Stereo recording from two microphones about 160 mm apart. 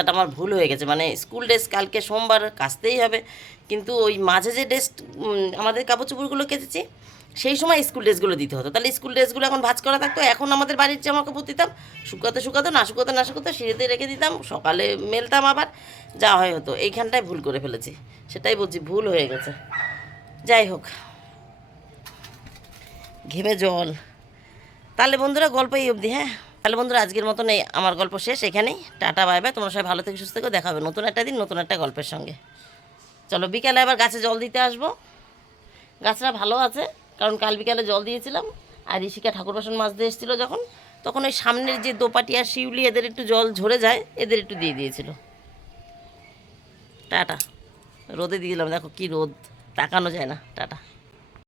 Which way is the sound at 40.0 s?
40° right (ahead or behind).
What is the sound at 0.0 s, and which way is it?
Speech, centre (ahead or behind).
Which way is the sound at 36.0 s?
5° left (ahead or behind).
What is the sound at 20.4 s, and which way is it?
A man's voice, 5° left (ahead or behind).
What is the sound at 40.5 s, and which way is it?
A woman's voice, 5° left (ahead or behind).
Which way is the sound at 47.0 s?
Centre (ahead or behind).